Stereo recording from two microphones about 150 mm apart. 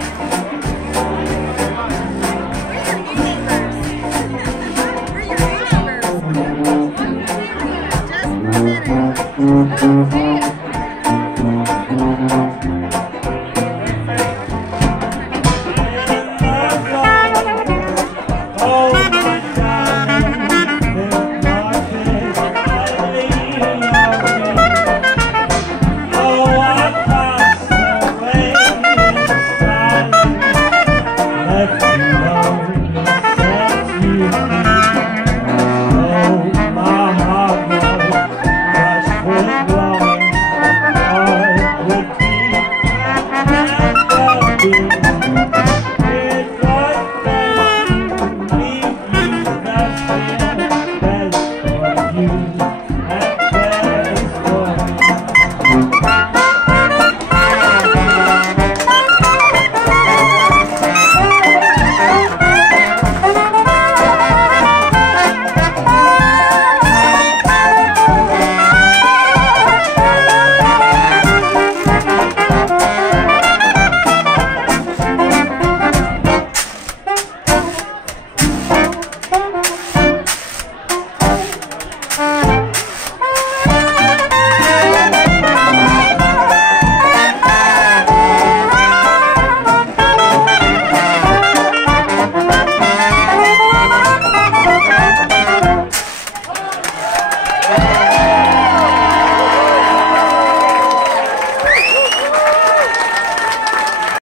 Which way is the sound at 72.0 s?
10° right (ahead or behind).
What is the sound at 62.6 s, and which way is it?
Music, 10° right (ahead or behind).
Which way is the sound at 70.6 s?
20° right (ahead or behind).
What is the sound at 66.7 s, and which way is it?
Music, 10° right (ahead or behind).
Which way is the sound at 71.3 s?
Centre (ahead or behind).